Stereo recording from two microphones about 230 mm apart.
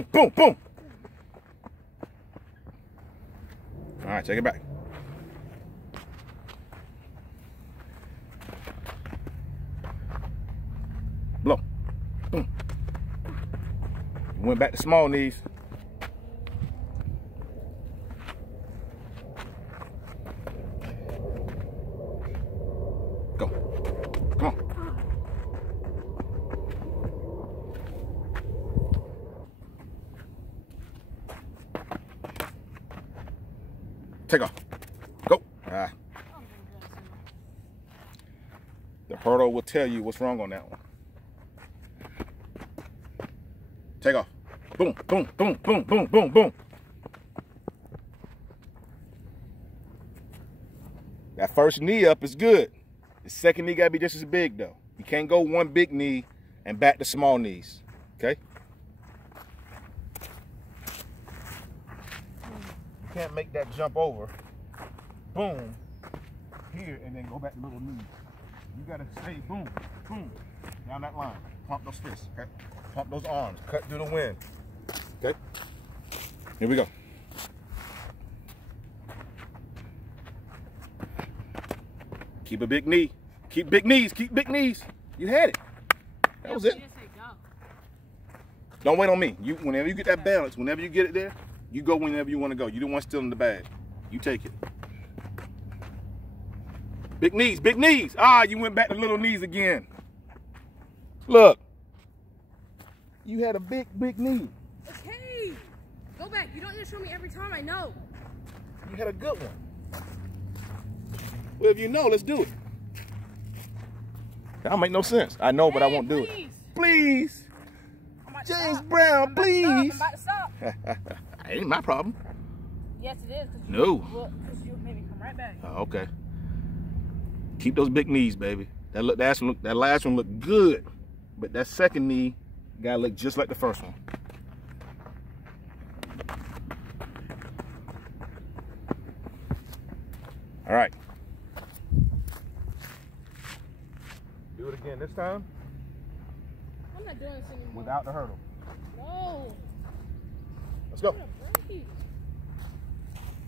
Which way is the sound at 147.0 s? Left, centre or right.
Centre.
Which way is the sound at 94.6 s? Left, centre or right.
Centre.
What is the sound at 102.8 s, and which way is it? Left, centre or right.
Zipper, left.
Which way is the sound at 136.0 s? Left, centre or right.
Centre.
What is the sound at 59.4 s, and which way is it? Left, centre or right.
Walk, centre.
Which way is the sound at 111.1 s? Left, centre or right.
Left.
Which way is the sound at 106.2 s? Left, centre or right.
Centre.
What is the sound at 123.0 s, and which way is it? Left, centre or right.
Speech, centre.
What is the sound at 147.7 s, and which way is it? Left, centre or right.
Speech, centre.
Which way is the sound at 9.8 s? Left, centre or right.
Centre.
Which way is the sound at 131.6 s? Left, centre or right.
Centre.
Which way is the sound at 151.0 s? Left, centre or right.
Centre.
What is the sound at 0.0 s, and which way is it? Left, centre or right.
Speech, centre.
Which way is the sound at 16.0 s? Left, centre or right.
Centre.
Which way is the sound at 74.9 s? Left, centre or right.
Centre.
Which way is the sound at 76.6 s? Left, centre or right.
Left.